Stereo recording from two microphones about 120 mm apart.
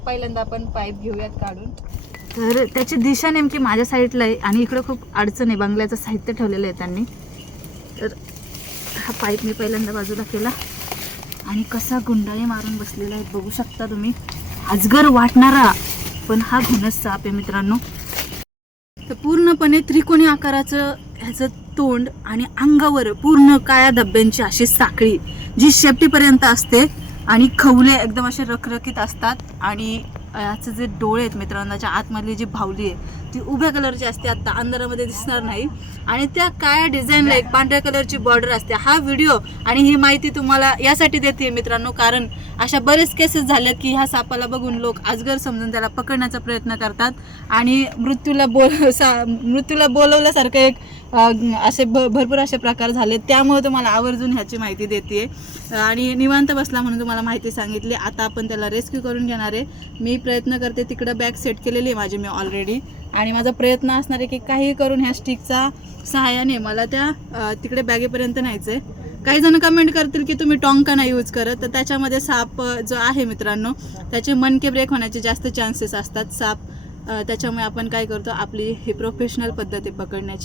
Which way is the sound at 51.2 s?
35° right (ahead or behind).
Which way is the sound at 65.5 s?
65° right (ahead or behind).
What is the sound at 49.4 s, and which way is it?
Speech, 90° right.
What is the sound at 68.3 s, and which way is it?
Speech, 40° right (ahead or behind).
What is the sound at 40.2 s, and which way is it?
Speech, 50° right (ahead or behind).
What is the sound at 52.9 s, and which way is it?
Speech, 45° right (ahead or behind).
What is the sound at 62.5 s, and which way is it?
Speech, 55° right (ahead or behind).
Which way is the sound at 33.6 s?
45° right (ahead or behind).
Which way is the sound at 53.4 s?
80° right.